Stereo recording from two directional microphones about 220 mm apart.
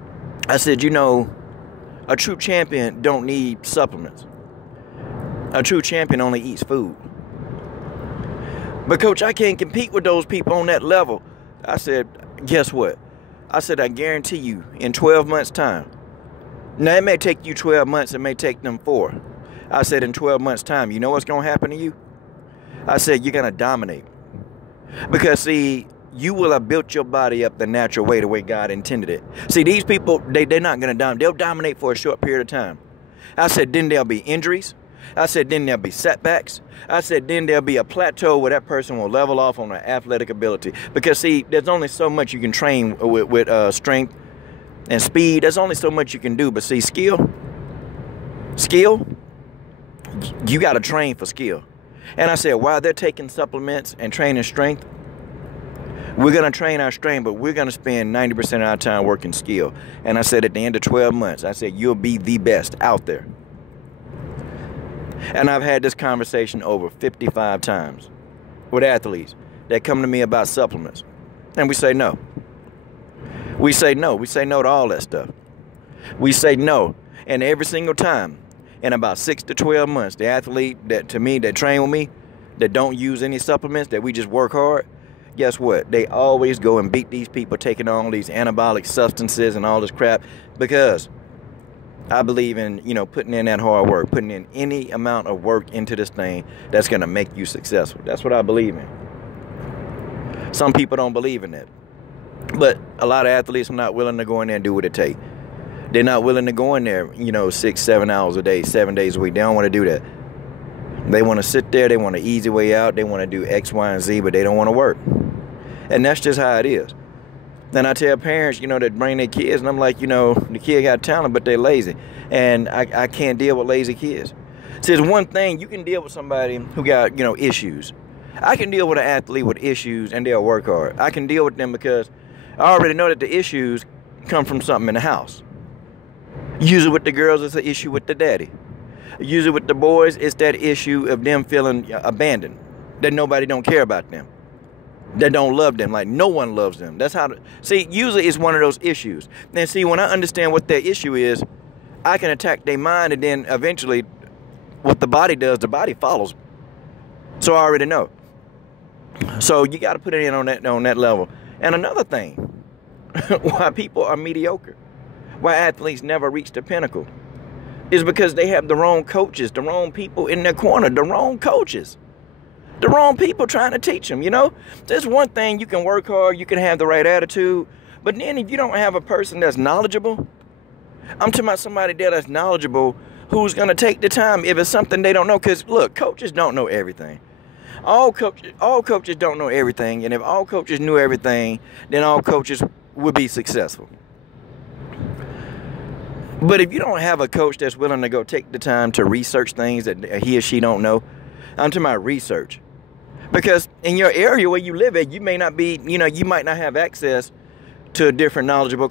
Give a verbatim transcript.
I said, you know, a true champion don't need supplements. A true champion only eats food. But, Coach, I can't compete with those people on that level. I said, guess what? I said, I guarantee you, in twelve months' time. Now, it may take you twelve months. It may take them four. I said, in twelve months' time, you know what's going to happen to you? I said, you're going to dominate. Because, see, you will have built your body up the natural way, the way God intended it. See, these people, they, they're not going to dominate. They'll dominate for a short period of time. I said, then there'll be injuries. I said, then there'll be setbacks. I said, then there'll be a plateau where that person will level off on their athletic ability. Because, see, there's only so much you can train with, with uh, strength and speed. There's only so much you can do. But, see, skill, skill, you got to train for skill. And I said, while they're taking supplements and training strength, we're going to train our strength, but we're going to spend ninety percent of our time working skill. And I said, at the end of twelve months, I said, you'll be the best out there. And I've had this conversation over fifty-five times with athletes that come to me about supplements. And we say no. We say no. We say no to all that stuff. We say no. And every single time, in about six to twelve months, the athlete that, to me, that train with me, that don't use any supplements, that we just work hard, guess what? They always go and beat these people taking on these anabolic substances and all this crap, because I believe in, you know, putting in that hard work, putting in any amount of work into this thing that's going to make you successful. That's what I believe in. Some people don't believe in that. But a lot of athletes are not willing to go in there and do what it takes. They're not willing to go in there, you know, six, seven hours a day, seven days a week. They don't want to do that. They want to sit there. They want an easy way out. They want to do X, Y, and Z, but they don't want to work. And that's just how it is. Then I tell parents, you know, that bring their kids, and I'm like, you know, the kid got talent, but they're lazy. And I, I can't deal with lazy kids. See, there's one thing, you can deal with somebody who got, you know, issues. I can deal with an athlete with issues, and they'll work hard. I can deal with them because I already know that the issues come from something in the house. Usually with the girls, it's an issue with the daddy. Usually with the boys, it's that issue of them feeling abandoned, that nobody don't care about them, that don't love them, like no one loves them. That's how, to, see, usually it's one of those issues. And see, when I understand what their issue is, I can attack their mind, and then eventually what the body does, the body follows. So I already know. So you got to put it in on that, on that level. And another thing, why people are mediocre, why athletes never reach the pinnacle, is because they have the wrong coaches, the wrong people in their corner, the wrong coaches, the wrong people trying to teach them, you know? There's one thing, you can work hard, you can have the right attitude, but then if you don't have a person that's knowledgeable, I'm talking about somebody there that's knowledgeable who's going to take the time if it's something they don't know. Because, look, coaches don't know everything. All coaches, all coaches don't know everything, and if all coaches knew everything, then all coaches would be successful. But if you don't have a coach that's willing to go take the time to research things that he or she don't know, I'm talking about research. Because in your area where you live at, you may not be, you know, you might not have access to different knowledgeable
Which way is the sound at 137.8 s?
40° left (ahead or behind).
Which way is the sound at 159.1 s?
35° left (ahead or behind).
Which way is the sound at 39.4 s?
30° left (ahead or behind).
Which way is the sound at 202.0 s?
65° left (ahead or behind).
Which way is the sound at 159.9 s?
55° left (ahead or behind).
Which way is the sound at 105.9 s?
40° left (ahead or behind).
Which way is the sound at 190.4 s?
35° left (ahead or behind).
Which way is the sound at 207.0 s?
35° left (ahead or behind).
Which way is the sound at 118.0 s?
60° left (ahead or behind).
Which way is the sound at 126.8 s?
30° left (ahead or behind).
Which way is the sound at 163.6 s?
75° left (ahead or behind).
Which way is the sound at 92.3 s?
60° left (ahead or behind).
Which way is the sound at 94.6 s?
35° left (ahead or behind).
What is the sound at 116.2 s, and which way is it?
Speech, 35° left (ahead or behind).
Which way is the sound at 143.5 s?
40° left (ahead or behind).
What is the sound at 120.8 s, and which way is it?
Speech, 40° left (ahead or behind).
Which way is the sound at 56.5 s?
65° left (ahead or behind).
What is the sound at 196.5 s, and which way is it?
Speech, 40° left (ahead or behind).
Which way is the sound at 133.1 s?
75° left (ahead or behind).